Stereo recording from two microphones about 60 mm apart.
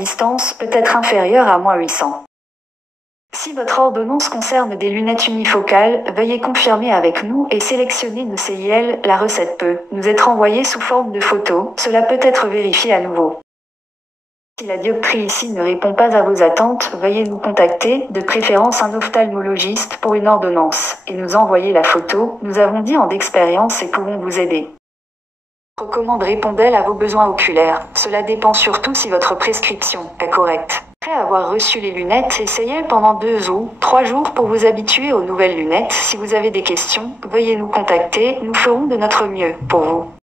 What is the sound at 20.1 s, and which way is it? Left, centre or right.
Speech, right.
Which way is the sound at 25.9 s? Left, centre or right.
Right.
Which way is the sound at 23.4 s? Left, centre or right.
Left.